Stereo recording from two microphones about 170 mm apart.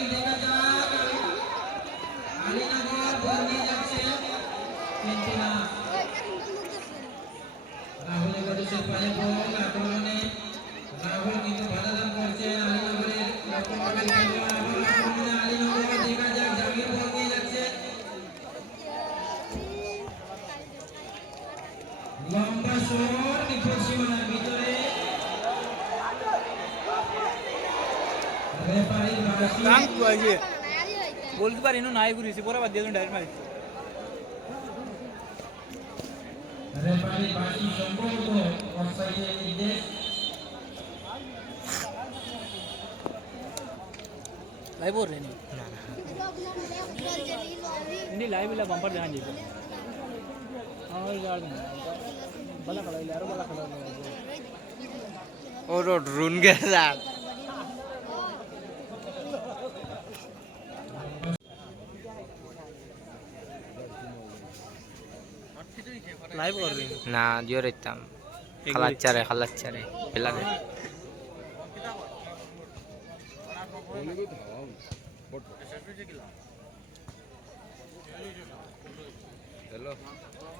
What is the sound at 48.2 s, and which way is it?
Speech, 40° right (ahead or behind).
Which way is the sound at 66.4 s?
20° left (ahead or behind).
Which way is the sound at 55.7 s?
Centre (ahead or behind).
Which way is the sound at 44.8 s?
30° right (ahead or behind).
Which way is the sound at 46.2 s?
50° left (ahead or behind).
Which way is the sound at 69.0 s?
5° left (ahead or behind).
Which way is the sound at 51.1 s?
35° right (ahead or behind).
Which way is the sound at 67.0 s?
5° right (ahead or behind).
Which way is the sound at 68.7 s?
25° left (ahead or behind).